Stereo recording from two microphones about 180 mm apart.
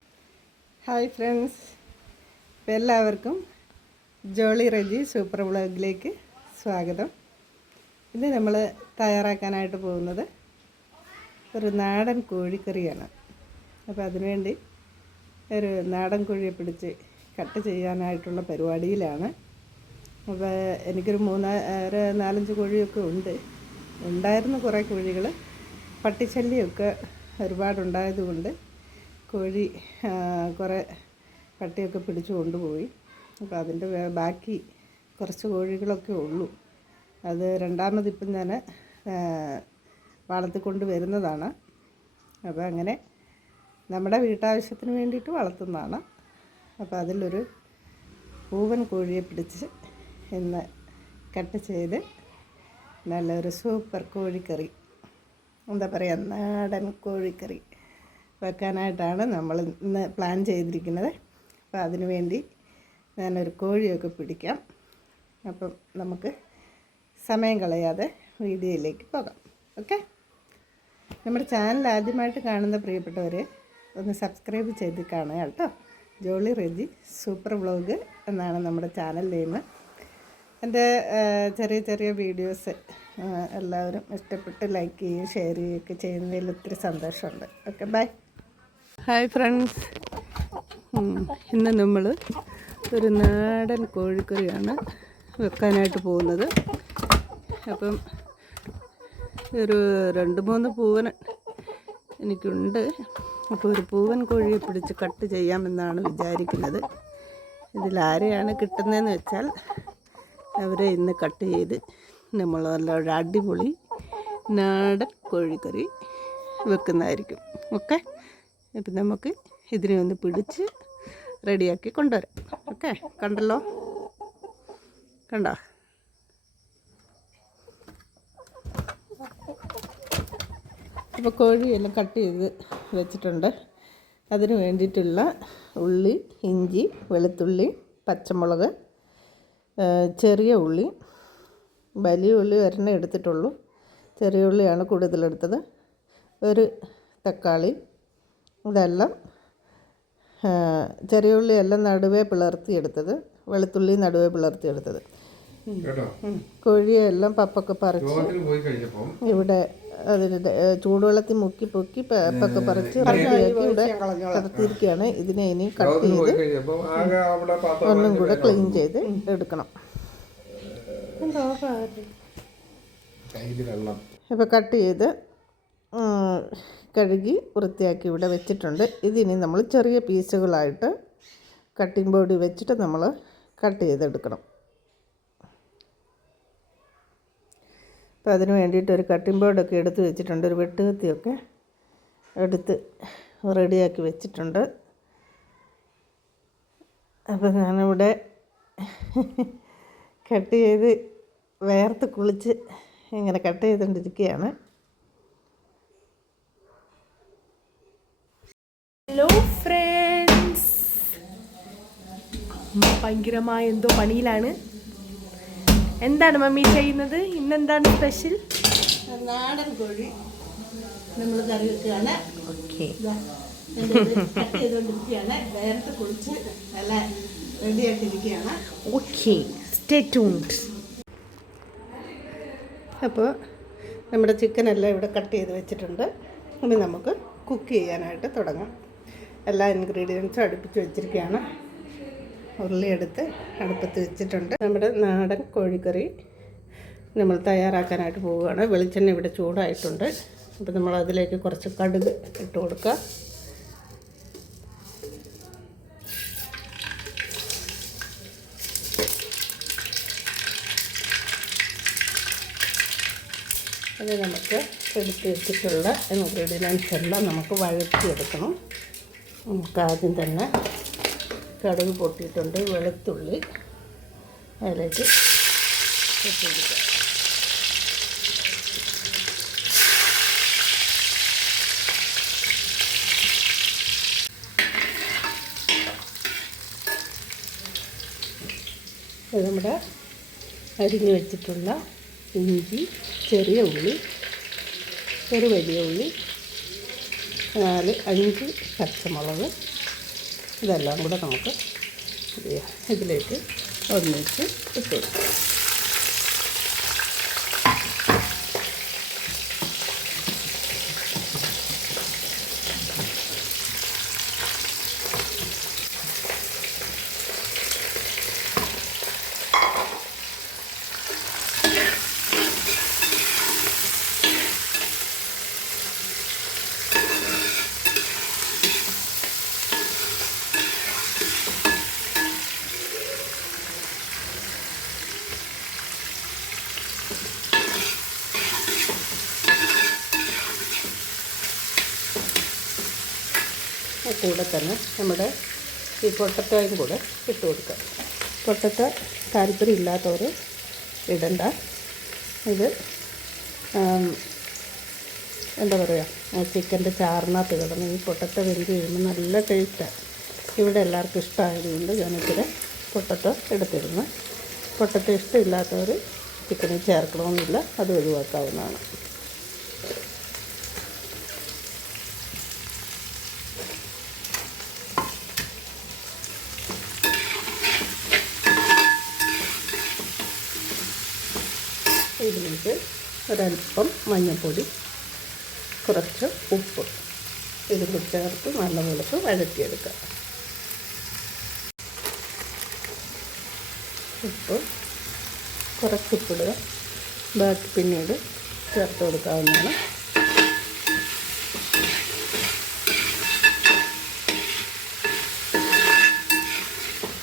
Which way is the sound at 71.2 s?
15° right (ahead or behind).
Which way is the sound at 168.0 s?
25° left (ahead or behind).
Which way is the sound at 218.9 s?
5° right (ahead or behind).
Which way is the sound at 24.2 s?
15° right (ahead or behind).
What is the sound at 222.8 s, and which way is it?
Speech, 10° right (ahead or behind).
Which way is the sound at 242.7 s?
Centre (ahead or behind).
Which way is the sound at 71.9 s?
15° right (ahead or behind).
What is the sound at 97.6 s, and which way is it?
Speech, 5° right (ahead or behind).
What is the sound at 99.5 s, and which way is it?
Speech, 10° right (ahead or behind).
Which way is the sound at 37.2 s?
20° right (ahead or behind).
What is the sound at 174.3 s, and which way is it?
A woman's voice, 25° left (ahead or behind).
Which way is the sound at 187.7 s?
15° left (ahead or behind).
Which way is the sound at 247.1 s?
Centre (ahead or behind).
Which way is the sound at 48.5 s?
10° right (ahead or behind).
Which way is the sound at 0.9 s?
20° right (ahead or behind).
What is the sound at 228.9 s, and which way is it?
Speech, 15° right (ahead or behind).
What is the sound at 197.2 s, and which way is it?
A woman's voice, 10° left (ahead or behind).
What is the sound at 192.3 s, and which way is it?
A woman's voice, 10° left (ahead or behind).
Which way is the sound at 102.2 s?
5° right (ahead or behind).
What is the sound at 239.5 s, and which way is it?
A woman's voice, 5° left (ahead or behind).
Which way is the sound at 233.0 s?
5° left (ahead or behind).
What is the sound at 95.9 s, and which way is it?
Speech, centre (ahead or behind).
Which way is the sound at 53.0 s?
15° right (ahead or behind).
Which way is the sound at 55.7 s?
15° right (ahead or behind).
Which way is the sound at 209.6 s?
15° right (ahead or behind).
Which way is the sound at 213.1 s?
Centre (ahead or behind).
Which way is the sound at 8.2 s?
20° right (ahead or behind).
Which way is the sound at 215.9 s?
10° right (ahead or behind).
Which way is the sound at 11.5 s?
15° right (ahead or behind).